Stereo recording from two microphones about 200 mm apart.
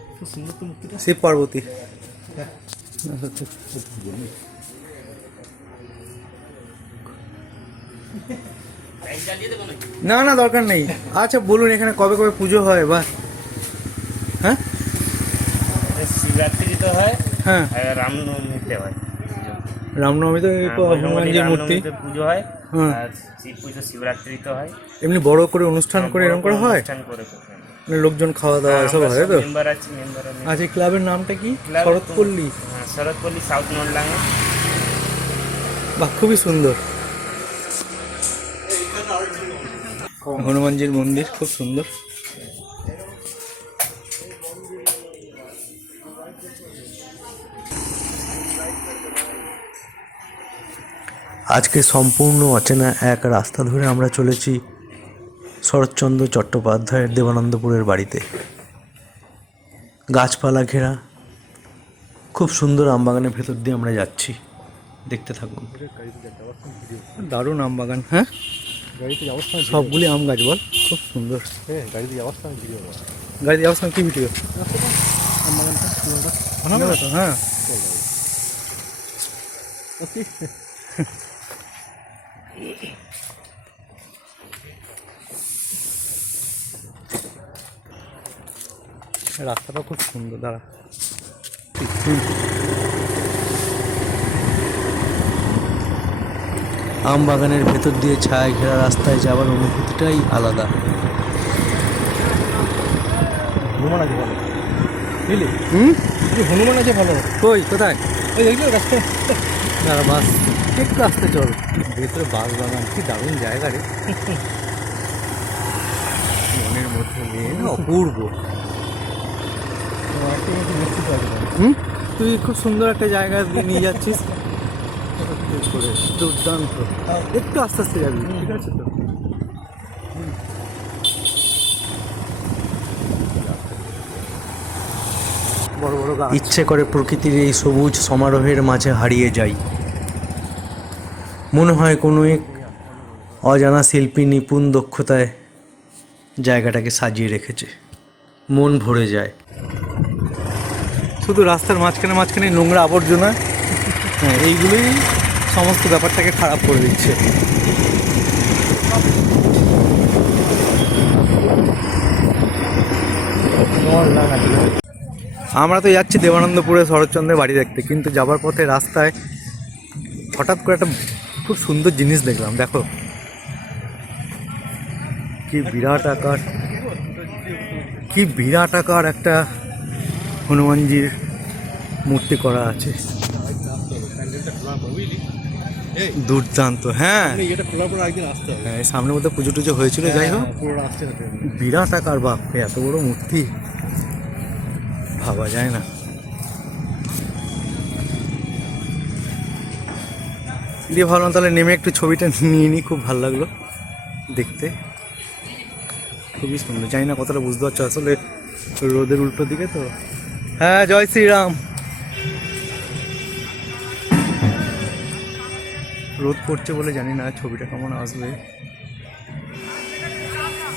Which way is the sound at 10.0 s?
10° right (ahead or behind).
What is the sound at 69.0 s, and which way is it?
Speech, 40° left (ahead or behind).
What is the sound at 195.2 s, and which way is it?
Speech, 5° right (ahead or behind).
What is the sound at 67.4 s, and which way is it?
Speech, 10° right (ahead or behind).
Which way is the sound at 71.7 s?
20° left (ahead or behind).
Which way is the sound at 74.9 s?
40° left (ahead or behind).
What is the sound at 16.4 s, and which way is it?
Speech, 35° left (ahead or behind).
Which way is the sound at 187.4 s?
40° right (ahead or behind).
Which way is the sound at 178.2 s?
15° right (ahead or behind).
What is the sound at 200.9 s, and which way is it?
Speech, 5° right (ahead or behind).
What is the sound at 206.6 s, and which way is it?
Speech, centre (ahead or behind).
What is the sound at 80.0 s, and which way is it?
Speech, 55° left (ahead or behind).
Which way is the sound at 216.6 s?
Centre (ahead or behind).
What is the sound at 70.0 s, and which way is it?
Speech, 15° right (ahead or behind).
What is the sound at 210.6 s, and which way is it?
Speech, centre (ahead or behind).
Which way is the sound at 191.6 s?
15° right (ahead or behind).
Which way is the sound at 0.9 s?
15° right (ahead or behind).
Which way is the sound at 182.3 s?
5° right (ahead or behind).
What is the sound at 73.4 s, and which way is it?
Speech, 10° right (ahead or behind).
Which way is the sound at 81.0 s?
10° right (ahead or behind).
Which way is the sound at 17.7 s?
10° left (ahead or behind).